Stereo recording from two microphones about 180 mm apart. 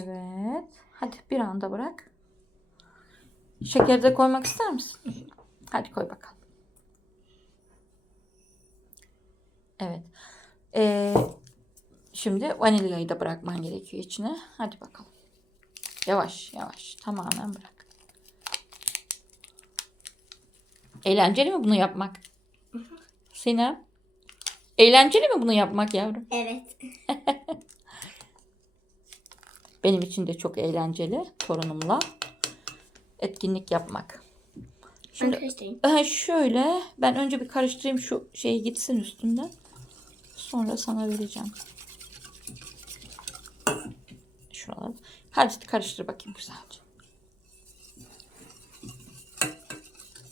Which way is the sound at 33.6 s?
5° left (ahead or behind).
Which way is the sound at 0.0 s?
5° left (ahead or behind).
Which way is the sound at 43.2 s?
25° right (ahead or behind).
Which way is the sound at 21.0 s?
Centre (ahead or behind).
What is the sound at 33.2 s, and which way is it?
A woman's voice, 5° left (ahead or behind).